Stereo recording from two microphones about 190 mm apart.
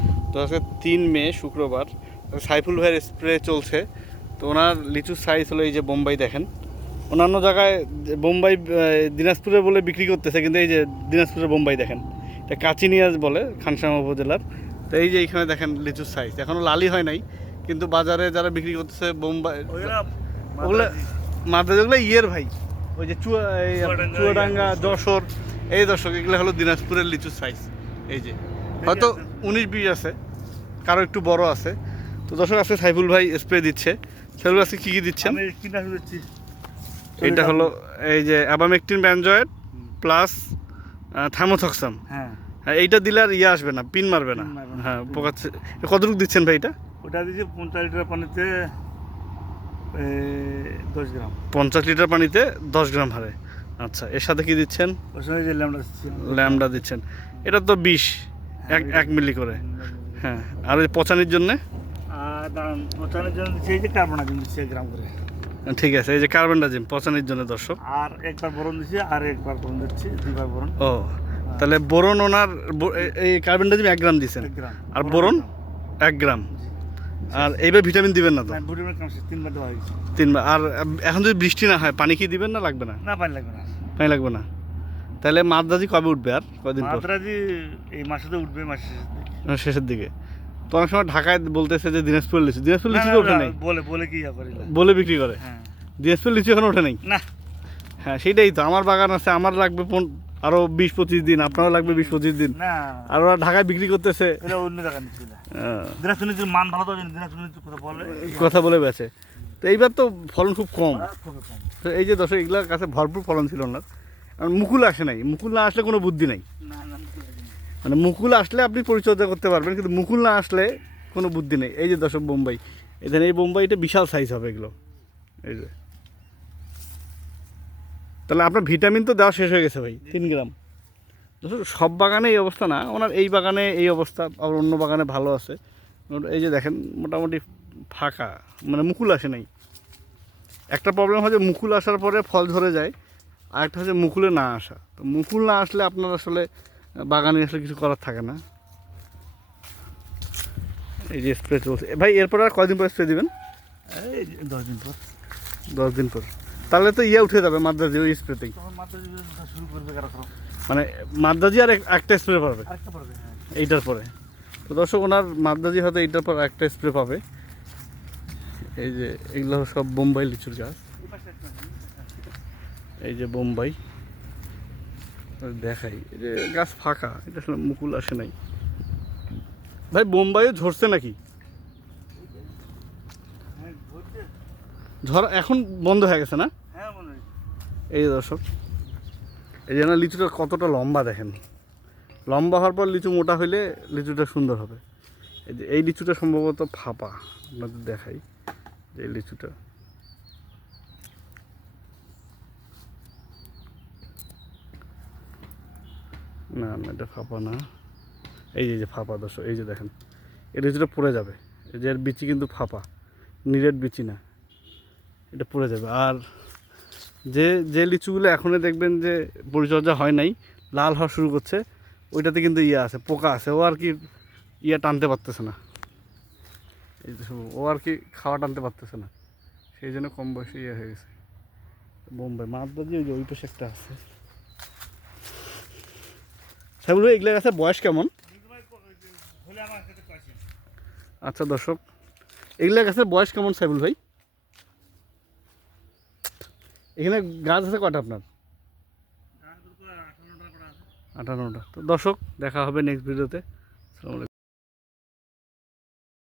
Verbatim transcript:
তো আজকে তিন মে শুক্রবার, সাইফুল ভাইয়ের স্প্রে চলছে। তো ওনার লিচুর সাইজ হলো এই যে বোম্বাই দেখেন, অন্যান্য জায়গায় বোম্বাই দিনাজপুরে বলে বিক্রি করতেছে, কিন্তু এই যে দিনাজপুরের বোম্বাই দেখেন, এটা কাচিনিয়াজ বলে খানসামা উপজেলার। তো এই যে এইখানে দেখেন লিচুর সাইজ, এখনও লালি হয় নাই, কিন্তু বাজারে যারা বিক্রি করতেছে বোম্বাই ওগুলো মাদ্রাজ ওগুলো ইয়ের ভাই, ওই যে চুয়া চুয়াডাঙ্গা যশোর এই দর্শক, এগুলো হলো দিনাজপুরের লিচুর সাইজ। এই যে হয়তো উনিশ বিশ আছে, কারো একটু বড় আছে। তো দর্শক আজকে সাইফুল ভাই স্প্রে দিচ্ছে। সাইফুল আজকে কী কী দিচ্ছেন? এটা হলো এই যে অ্যাবামেকটিন ব্যানজয়েড প্লাস থাইমোথক্সাম। হ্যাঁ হ্যাঁ, এইটা দিলে আর ইয়ে আসবে না, পিন মারবে না। হ্যাঁ পোকা। কতটুকু দিচ্ছেন ভাই এটা? ওটা দিচ্ছি পঞ্চাশ লিটার পানিতে দশ গ্রাম পঞ্চাশ লিটার পানিতে দশ গ্রাম হারে। আচ্ছা, এর সাথে কি দিচ্ছেন? ল্যামডা দিচ্ছেন। এটা তো বিশ এক এক মিলি করে। হ্যাঁ, আর ওই পচানির জন্যে পচানির জন্য দিচ্ছি এই যে কার্বনডাজিম দিচ্ছি এক গ্রাম করে। ঠিক আছে, এই যে কার্বনডাজিম পচানির জন্য দর্শক। আর একবার বোরন দিচ্ছি, আর একবার বোরন দিচ্ছি, দুইবার বোরন। ও তাহলে বোরন ওনার এই কার্বনডাজিম এক গ্রাম দিচ্ছেন, আর বোরন এক গ্রাম। আর এইবার ভিটামিন দিবেন না তো? তিনবার দেওয়া হয়েছে। তিনবার। আর এখন যদি বৃষ্টি না হয় পানি কি দিবেন না লাগবে না? না, পানি লাগবে না। পানি লাগবে না। তাহলে মাদ্রাজি কবে উঠবে? আর কদিন পর? মাদ্রাজি এই মাসে উঠবে, মাসের শেষের দিকে। তো অনেক সময় ঢাকায় বলতেছে যে দিনাজপুর লিচু, দিনাজপুর লিচু ওঠে নাই বলে বলে কি করে বলে বিক্রি করে। হ্যাঁ, দিনাজপুর লিচু এখন ওঠে নাই না। হ্যাঁ সেটাই তো, আমার বাগান আছে, আমার লাগবে আরো বিশ পঁচিশ দিন, আপনারও লাগবে বিশ পঁচিশ দিন। আর ওরা ঢাকায় বিক্রি করতেছে কথা বলে বেছে। তো এইবার তো ফলন খুব কম। তো এই যে দর্শক এগুলোর কাছে ভরপুর ফলন ছিল না, মুকুল আসে নাই। মুকুল না আসলে কোনো বুদ্ধি নাই, মানে মুকুল আসলে আপনি পরিচর্যা করতে পারবেন, কিন্তু মুকুল না আসলে কোনো বুদ্ধি নেই। এই যে দর্শক বোম্বাই, এখানে এই বোম্বাইটা বিশাল সাইজ হবে এগুলো। এই যে তাহলে আপনার ভিটামিন তো দেওয়া শেষ হয়ে গেছে ভাই, তিন গ্রাম। সব বাগানে এই অবস্থা না, ওনার এই বাগানে এই অবস্থা, আবার অন্য বাগানে ভালো আছে। এই যে দেখেন মোটামুটি ফাঁকা, মানে মুকুল আসে নাই। একটা প্রবলেম হয় যে মুকুল আসার পরে ফল ধরে যায়, আর একটা হচ্ছে মুকুলে না আসা। তো মুকুল না আসলে আপনার আসলে বাগানে আসলে কিছু করার থাকে না। এই যে স্প্রে চলছে ভাই, এরপর আর কয়দিন পর স্প্রে দেবেন? এই দশ দিন পর। দশ দিন পর তাহলে তো ইয়ে উঠে যাবে মাদ্রাজি ওই স্প্রেতেই, মানে মাদ্রাজি আর একটা স্প্রে পাবে এইটার পরে। তো দর্শক ওনার মাদ্রাজি হয়তো এইটার পর একটা স্প্রে পাবে। এই যে এগুলো সব বোম্বাই লিচুর গাছ। এই যে বোম্বাই দেখাই, এই যে গাছ ফাঁকা, এটা আসলে মুকুল আসে নাই ভাই। বোম্বাইও ঝরছে নাকি? ঝড় এখন বন্ধ হয়ে গেছে না? এই দর্শক এই যে না, লিচুটা কতটা লম্বা দেখেন। লম্বা হওয়ার পর লিচু মোটা হইলে লিচুটা সুন্দর হবে। এই যে এই লিচুটা সম্ভবত ফাঁপা, আপনাদের দেখাই যে লিচুটা। না না, এটা ফাঁপা না। এই যে ফাঁপা দর্শক, এই যে দেখেন এই লিচুটা পড়ে যাবে। এই যে এর বিচি কিন্তু ফাঁপা, নিরেট বিচি না, এটা পড়ে যাবে। আর যে যে লিচুগুলো এখনই দেখবেন যে পরিচর্যা হয় নাই, লাল হওয়া শুরু করছে, ওইটাতে কিন্তু ইয়ে আছে, পোকা আছে, ও আর কি ইয়ে টানতে পারতেছে না। এই ও আর কি খাওয়া টানতে পারতেছে না, সেই জন্য কম বয়সে ইয়ে হয়ে গেছে। বোম্বাই মাদ্রাজি ওই যে ওই পাশে একটা আছে। সেগুলো এগুলো গাছে বয়স কেমন? আচ্ছা দর্শক, এগুলো গাছের বয়স কেমন সাইবুল ভাই? এখানে গাছ আছে কটা আপনার? আঠারোটা। তো দর্শক দেখা হবে নেক্সট ভিডিওতে। আসসালামু আলাইকুম।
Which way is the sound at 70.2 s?
15° left (ahead or behind).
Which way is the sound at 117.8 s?
25° left (ahead or behind).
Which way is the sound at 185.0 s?
30° right (ahead or behind).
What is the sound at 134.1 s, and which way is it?
Speech, 20° right (ahead or behind).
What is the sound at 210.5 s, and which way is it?
Speech, 20° left (ahead or behind).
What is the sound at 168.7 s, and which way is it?
Speech, 25° left (ahead or behind).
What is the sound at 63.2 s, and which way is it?
Speech, centre (ahead or behind).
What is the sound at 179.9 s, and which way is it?
Speech, 25° right (ahead or behind).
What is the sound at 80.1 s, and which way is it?
Speech, 10° left (ahead or behind).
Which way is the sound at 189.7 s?
15° left (ahead or behind).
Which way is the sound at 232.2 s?
20° left (ahead or behind).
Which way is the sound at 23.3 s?
10° left (ahead or behind).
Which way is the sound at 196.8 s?
5° left (ahead or behind).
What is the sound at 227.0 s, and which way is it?
Speech, 10° left (ahead or behind).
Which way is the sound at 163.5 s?
25° left (ahead or behind).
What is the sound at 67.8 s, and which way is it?
Speech, centre (ahead or behind).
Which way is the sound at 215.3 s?
25° left (ahead or behind).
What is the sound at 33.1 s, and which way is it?
Speech, 5° left (ahead or behind).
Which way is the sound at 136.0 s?
30° right (ahead or behind).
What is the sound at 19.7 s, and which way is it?
Speech, 15° left (ahead or behind).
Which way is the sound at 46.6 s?
15° left (ahead or behind).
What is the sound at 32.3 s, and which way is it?
Speech, 25° left (ahead or behind).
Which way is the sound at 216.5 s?
Centre (ahead or behind).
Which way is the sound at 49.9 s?
10° left (ahead or behind).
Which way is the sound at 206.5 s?
20° left (ahead or behind).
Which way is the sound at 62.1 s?
Centre (ahead or behind).